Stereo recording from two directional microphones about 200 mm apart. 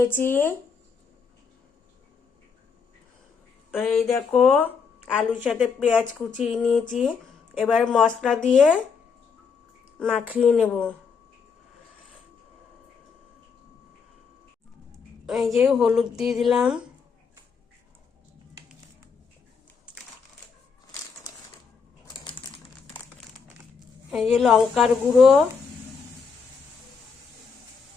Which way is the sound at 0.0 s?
10° left (ahead or behind).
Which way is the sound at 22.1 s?
25° left (ahead or behind).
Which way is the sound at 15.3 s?
Centre (ahead or behind).